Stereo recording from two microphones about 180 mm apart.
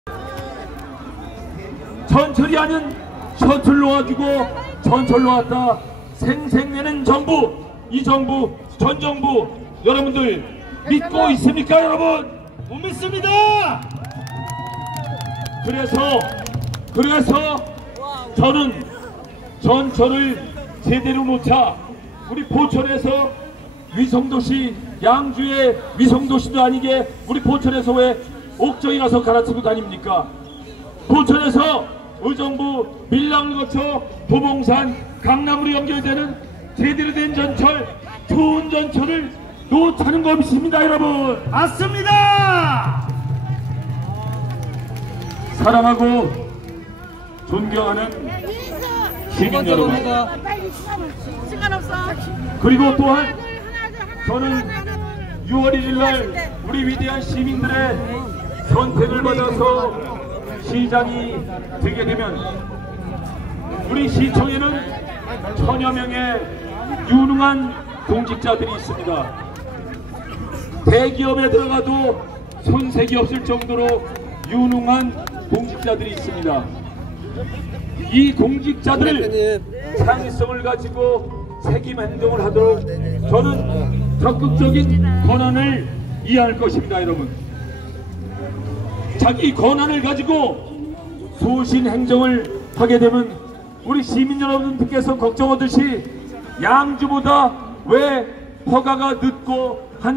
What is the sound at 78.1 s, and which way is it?
A man's voice, 60° left (ahead or behind).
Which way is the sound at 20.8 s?
45° left (ahead or behind).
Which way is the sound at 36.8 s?
65° left (ahead or behind).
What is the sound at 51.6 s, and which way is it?
Speech, centre (ahead or behind).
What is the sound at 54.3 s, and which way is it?
A man's voice, 15° left (ahead or behind).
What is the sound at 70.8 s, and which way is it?
A man's voice, 25° left (ahead or behind).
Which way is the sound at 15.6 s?
35° left (ahead or behind).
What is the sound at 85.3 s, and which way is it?
A man's voice, 55° left (ahead or behind).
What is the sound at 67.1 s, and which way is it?
A man's voice, 15° left (ahead or behind).